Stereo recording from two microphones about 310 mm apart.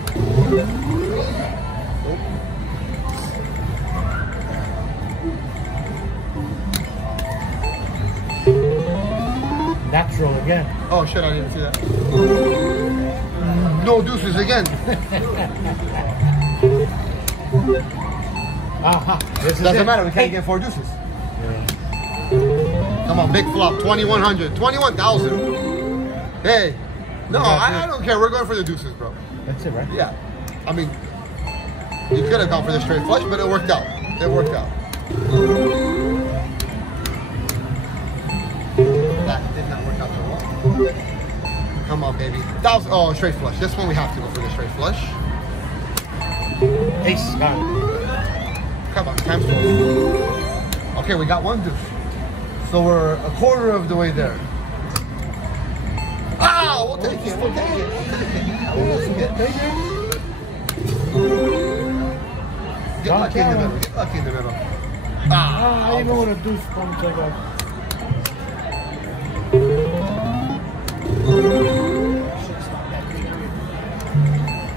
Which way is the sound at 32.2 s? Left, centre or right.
Centre.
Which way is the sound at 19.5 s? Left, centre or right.
Centre.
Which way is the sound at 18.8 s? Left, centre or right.
Left.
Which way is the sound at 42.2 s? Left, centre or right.
Centre.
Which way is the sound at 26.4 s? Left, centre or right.
Centre.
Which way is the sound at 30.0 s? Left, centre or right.
Centre.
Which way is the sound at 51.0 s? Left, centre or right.
Centre.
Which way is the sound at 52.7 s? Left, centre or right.
Centre.